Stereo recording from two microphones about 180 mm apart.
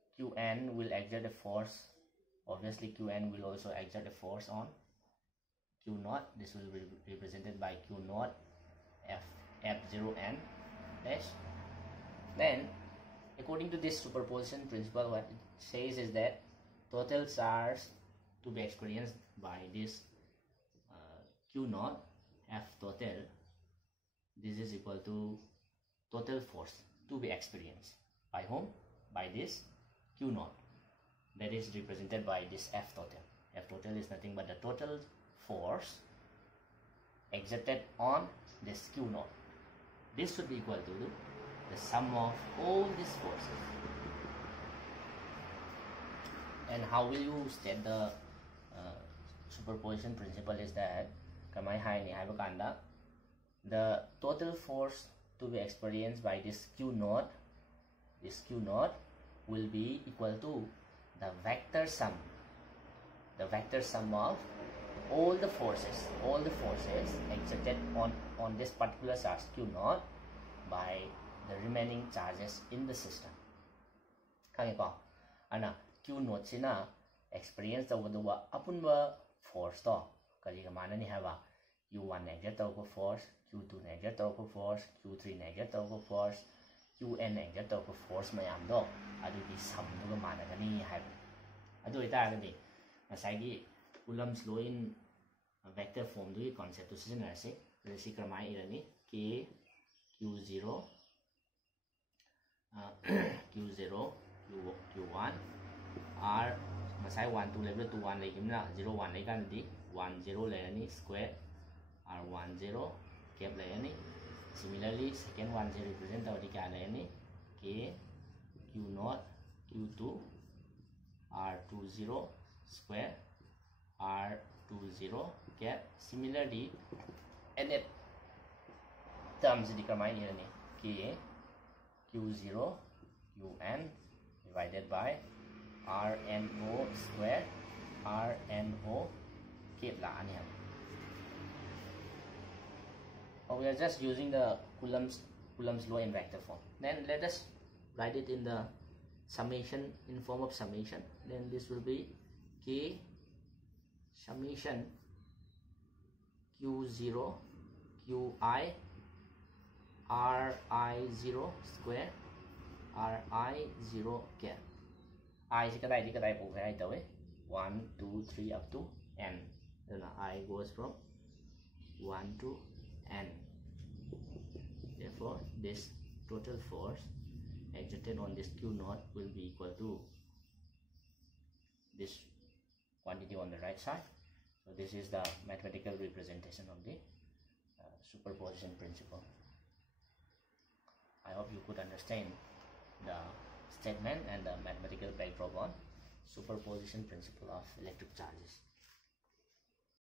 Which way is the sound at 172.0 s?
5° right (ahead or behind).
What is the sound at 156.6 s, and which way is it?
Speech, 5° right (ahead or behind).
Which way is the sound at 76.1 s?
20° right (ahead or behind).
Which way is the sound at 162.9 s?
5° right (ahead or behind).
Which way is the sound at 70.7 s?
15° right (ahead or behind).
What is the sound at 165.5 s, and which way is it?
Speech, centre (ahead or behind).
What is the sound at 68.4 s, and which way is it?
Speech, 15° right (ahead or behind).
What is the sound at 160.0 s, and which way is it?
Speech, 5° right (ahead or behind).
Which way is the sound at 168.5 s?
Centre (ahead or behind).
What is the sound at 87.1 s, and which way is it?
Speech, 15° right (ahead or behind).